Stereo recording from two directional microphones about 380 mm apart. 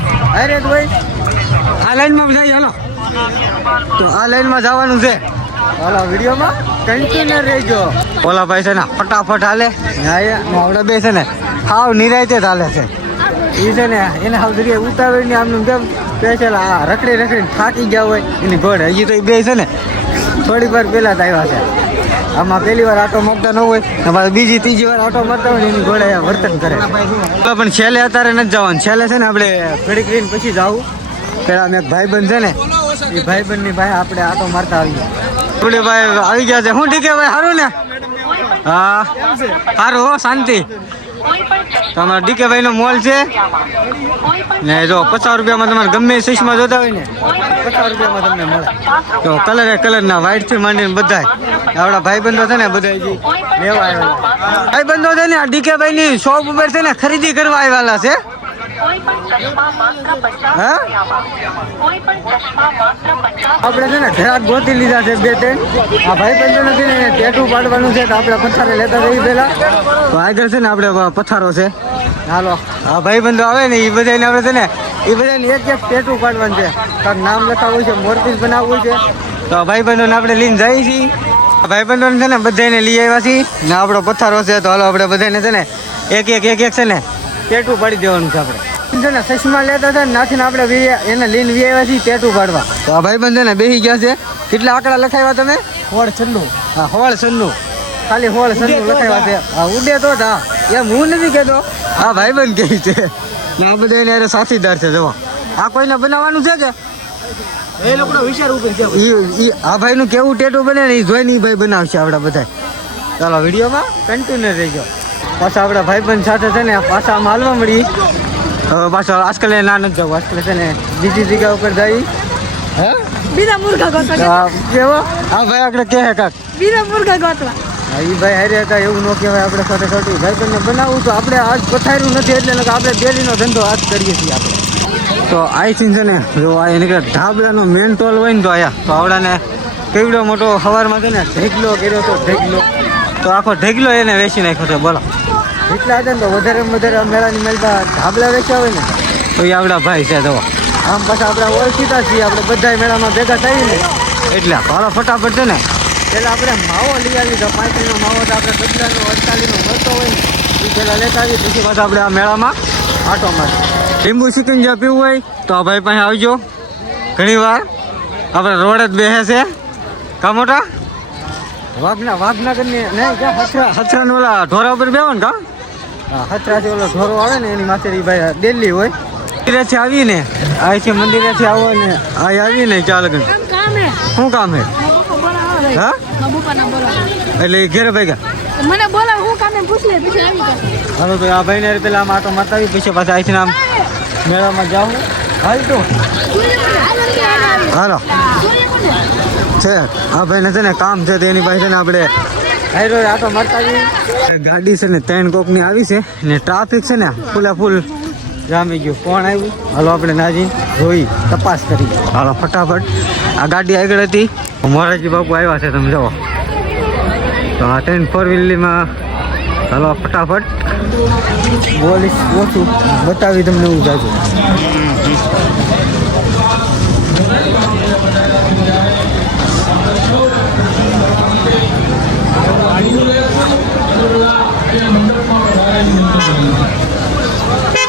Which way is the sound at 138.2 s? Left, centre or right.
Centre.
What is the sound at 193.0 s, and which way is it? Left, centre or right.
Speech, centre.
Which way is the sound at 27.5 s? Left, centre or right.
Centre.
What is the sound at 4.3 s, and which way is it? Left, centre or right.
Speech, centre.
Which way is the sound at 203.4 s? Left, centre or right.
Left.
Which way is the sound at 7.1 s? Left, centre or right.
Centre.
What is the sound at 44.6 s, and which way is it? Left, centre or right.
A man's voice, centre.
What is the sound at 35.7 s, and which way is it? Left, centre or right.
A man's voice, centre.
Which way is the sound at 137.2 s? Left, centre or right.
Right.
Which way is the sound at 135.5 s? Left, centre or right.
Centre.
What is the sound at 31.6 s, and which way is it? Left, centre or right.
Speech, right.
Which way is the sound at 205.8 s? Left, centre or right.
Centre.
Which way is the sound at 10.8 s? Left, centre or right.
Centre.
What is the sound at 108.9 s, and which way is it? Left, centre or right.
A man's voice, centre.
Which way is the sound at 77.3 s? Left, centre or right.
Centre.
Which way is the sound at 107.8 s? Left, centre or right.
Centre.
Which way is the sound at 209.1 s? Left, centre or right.
Centre.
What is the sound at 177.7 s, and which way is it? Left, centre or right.
Speech, centre.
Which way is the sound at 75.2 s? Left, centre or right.
Centre.